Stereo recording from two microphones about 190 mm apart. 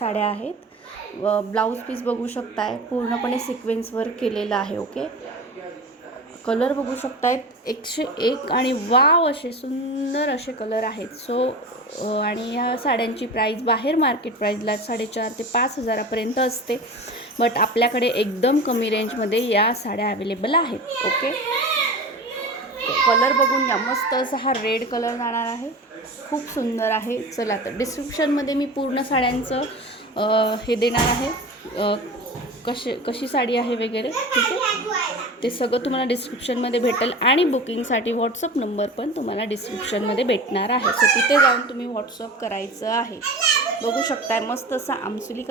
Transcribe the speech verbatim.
साड्या आहेत. Blouse piece बघू शकताय पूर्णपणे सिक्वेन्स वर्क केलेलं आहे. ओके, कलर बघू शकतायत एकशे एक आणि वाव असे सुंदर असे कलर आहेत. सो आणि ह्या साड्यांची प्राईस बाहेर मार्केट प्राईजला साडेचार ते पाच हजारापर्यंत असते, बट आपल्याकडे एकदम कमी रेंजमध्ये या साड्या अवेलेबल आहेत. ओके, कलर बघून घ्या, मस्त असा हा रेड कलर जाणार आहे, खूप सुंदर आहे. चला तर डिस्क्रिप्शनमध्ये मी पूर्ण साड्यांचं हे देणार आहे, कशी कशी साडी आहे वगैरे, ठीक आहे, ते सगळं तुम्हाला डिस्क्रिप्शनमध्ये भेटेल. आणि बुकिंगसाठी व्हॉट्सअप नंबर पण तुम्हाला डिस्क्रिप्शनमध्ये भेटणार आहे. सो तिथे जाऊन तुम्ही व्हॉट्सअप करायचं आहे. बघू शकताय मस्त असा आमसुली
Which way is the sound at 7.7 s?
55° left (ahead or behind).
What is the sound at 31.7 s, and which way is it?
A woman's voice, 25° left (ahead or behind).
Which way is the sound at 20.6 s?
25° left (ahead or behind).